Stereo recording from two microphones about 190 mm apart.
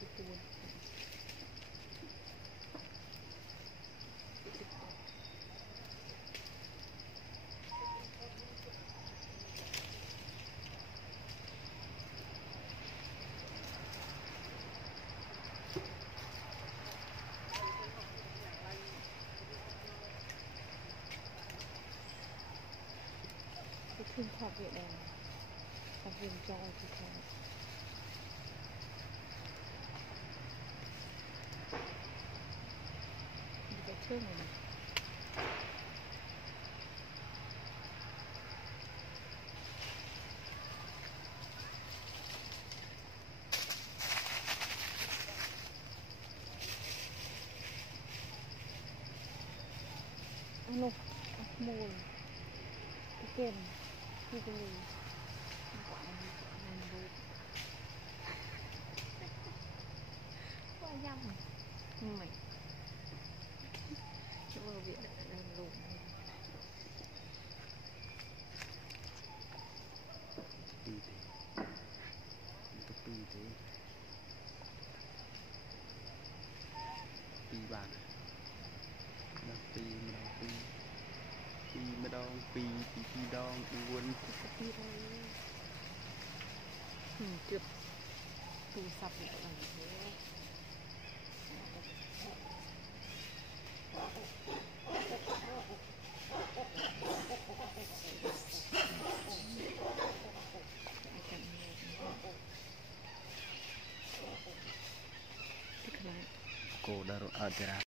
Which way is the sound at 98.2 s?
35° left (ahead or behind).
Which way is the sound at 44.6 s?
10° right (ahead or behind).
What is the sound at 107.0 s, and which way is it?
Speech, 10° right (ahead or behind).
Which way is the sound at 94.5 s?
30° left (ahead or behind).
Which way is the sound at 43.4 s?
20° left (ahead or behind).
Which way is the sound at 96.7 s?
35° left (ahead or behind).